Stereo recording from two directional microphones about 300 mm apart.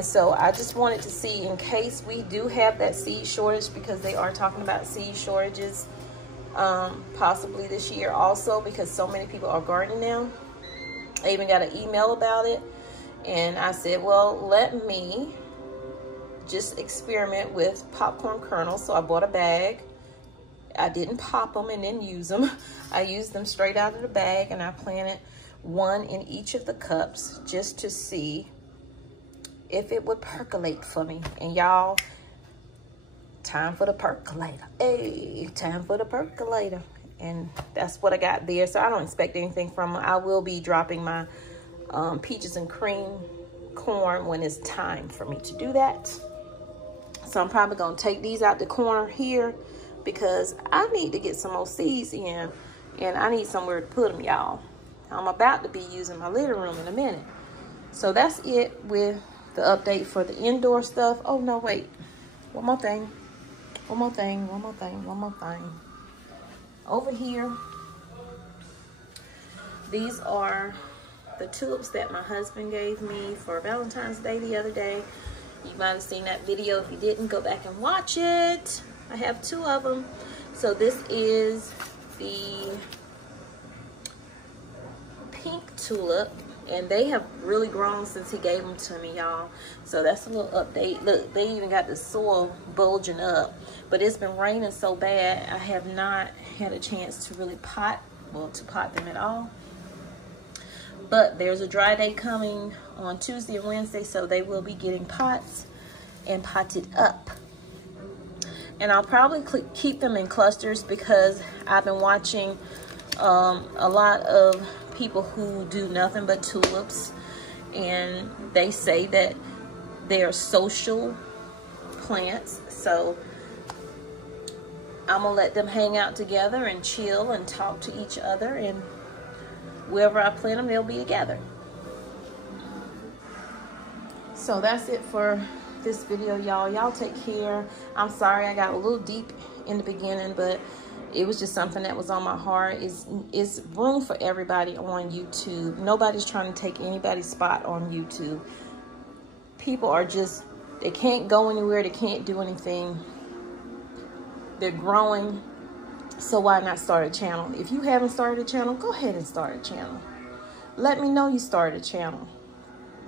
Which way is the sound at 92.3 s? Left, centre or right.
Centre.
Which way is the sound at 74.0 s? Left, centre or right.
Centre.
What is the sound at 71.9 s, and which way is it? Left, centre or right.
A woman's voice, centre.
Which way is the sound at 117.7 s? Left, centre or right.
Centre.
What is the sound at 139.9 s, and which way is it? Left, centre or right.
A woman's voice, centre.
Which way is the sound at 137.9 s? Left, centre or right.
Centre.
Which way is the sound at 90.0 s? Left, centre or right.
Centre.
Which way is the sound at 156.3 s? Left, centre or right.
Centre.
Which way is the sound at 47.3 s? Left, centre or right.
Centre.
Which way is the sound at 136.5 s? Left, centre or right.
Centre.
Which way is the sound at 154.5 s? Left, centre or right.
Centre.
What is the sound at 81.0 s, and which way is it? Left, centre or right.
A woman's voice, centre.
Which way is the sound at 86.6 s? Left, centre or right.
Centre.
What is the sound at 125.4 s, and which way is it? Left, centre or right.
Speech, centre.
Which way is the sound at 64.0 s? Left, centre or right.
Centre.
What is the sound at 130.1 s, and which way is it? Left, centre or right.
Speech, centre.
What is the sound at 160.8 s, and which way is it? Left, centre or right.
A woman's voice, centre.